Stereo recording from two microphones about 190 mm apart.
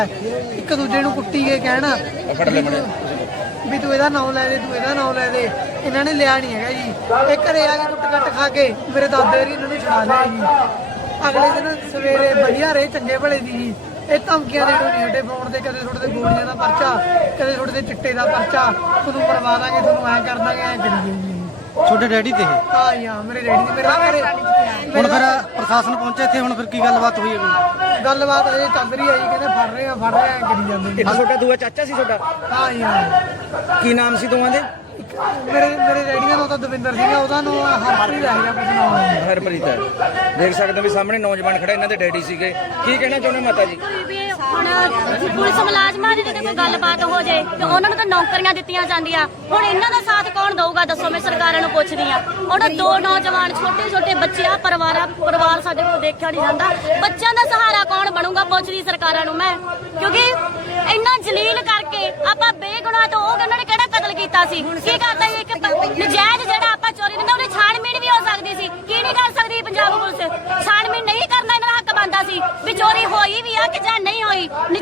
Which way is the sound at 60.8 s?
5° right (ahead or behind).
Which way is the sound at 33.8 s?
50° left (ahead or behind).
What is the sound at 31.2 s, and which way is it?
Speech, 45° left (ahead or behind).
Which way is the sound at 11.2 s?
10° right (ahead or behind).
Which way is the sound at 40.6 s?
40° left (ahead or behind).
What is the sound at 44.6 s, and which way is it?
Speech, 15° left (ahead or behind).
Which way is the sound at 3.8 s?
5° right (ahead or behind).